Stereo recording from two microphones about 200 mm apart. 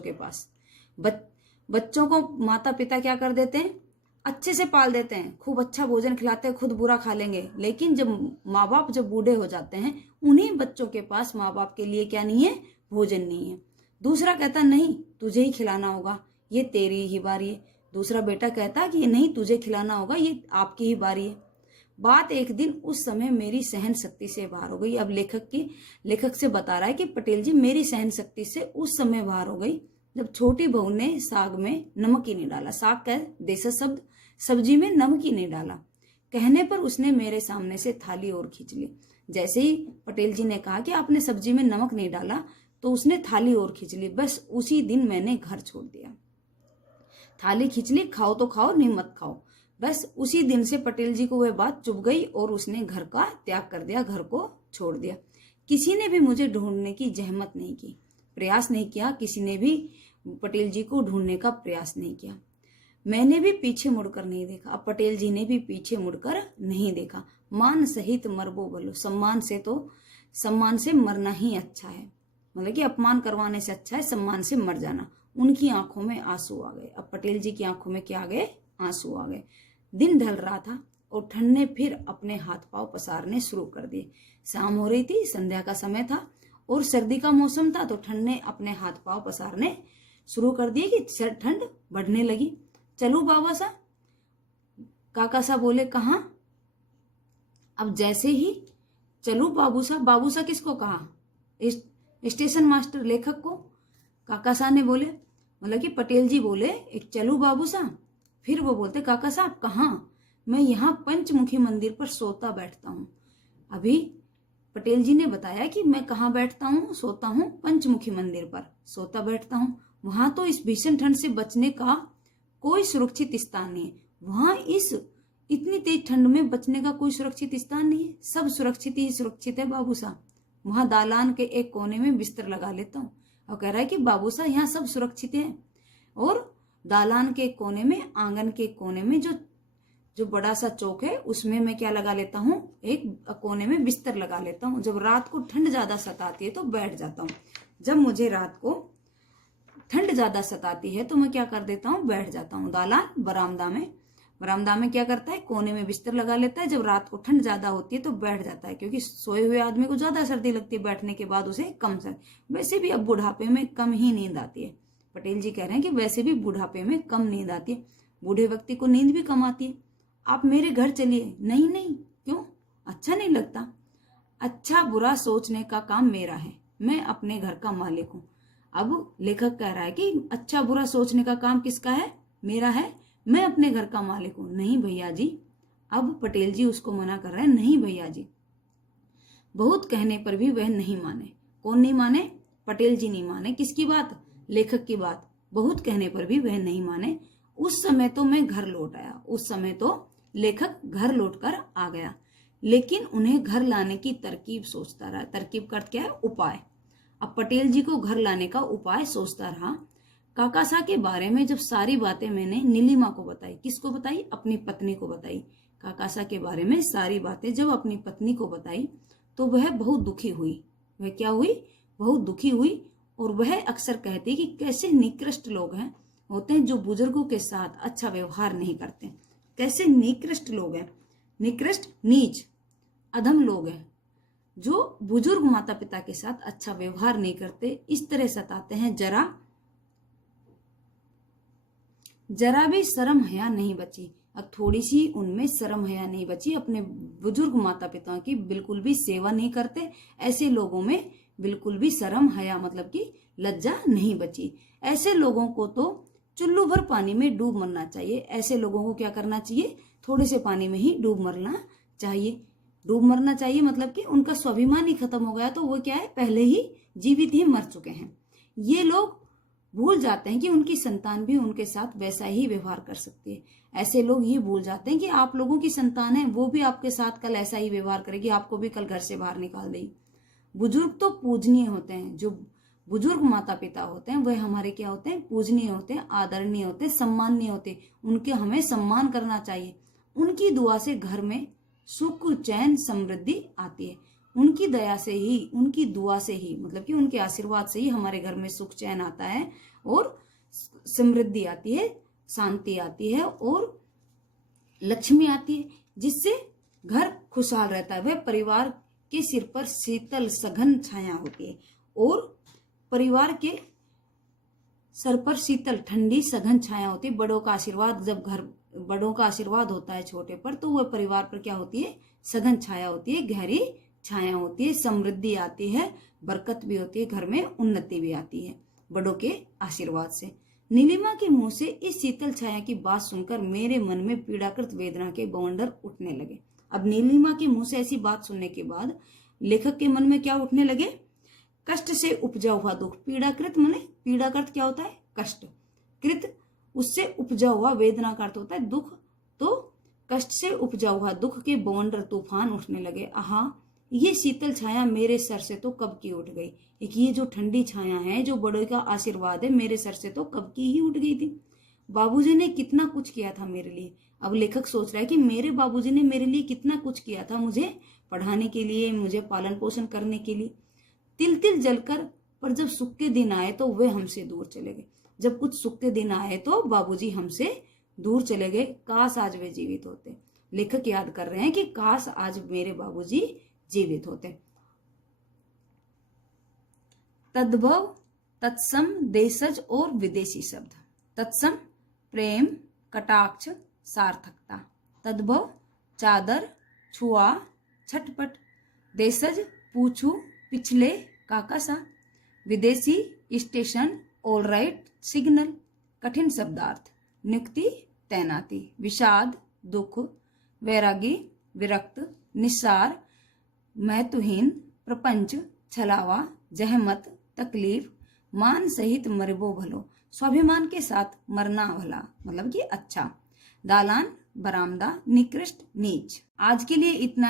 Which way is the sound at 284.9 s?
40° right (ahead or behind).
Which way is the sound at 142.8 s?
45° right (ahead or behind).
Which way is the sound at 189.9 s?
45° right (ahead or behind).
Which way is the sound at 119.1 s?
45° right (ahead or behind).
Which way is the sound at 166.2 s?
45° right (ahead or behind).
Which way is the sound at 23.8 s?
45° right (ahead or behind).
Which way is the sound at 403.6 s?
50° right (ahead or behind).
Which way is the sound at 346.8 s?
40° right (ahead or behind).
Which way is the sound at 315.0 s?
45° right (ahead or behind).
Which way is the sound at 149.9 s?
40° right (ahead or behind).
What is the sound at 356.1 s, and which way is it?
A woman's voice, 40° right (ahead or behind).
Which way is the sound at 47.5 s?
45° right (ahead or behind).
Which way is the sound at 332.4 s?
40° right (ahead or behind).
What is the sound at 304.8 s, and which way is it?
Speech, 45° right (ahead or behind).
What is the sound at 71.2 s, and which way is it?
Speech, 45° right (ahead or behind).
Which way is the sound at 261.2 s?
45° right (ahead or behind).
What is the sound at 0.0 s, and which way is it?
A woman's voice, 50° right (ahead or behind).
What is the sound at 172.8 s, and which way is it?
A woman's voice, 45° right (ahead or behind).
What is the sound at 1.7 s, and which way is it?
A woman's voice, 50° right (ahead or behind).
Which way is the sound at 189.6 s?
45° right (ahead or behind).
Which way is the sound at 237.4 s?
45° right (ahead or behind).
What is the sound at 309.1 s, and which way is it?
A woman's voice, 40° right (ahead or behind).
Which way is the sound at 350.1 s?
40° right (ahead or behind).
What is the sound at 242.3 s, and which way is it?
A woman's voice, 50° right (ahead or behind).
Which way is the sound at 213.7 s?
40° right (ahead or behind).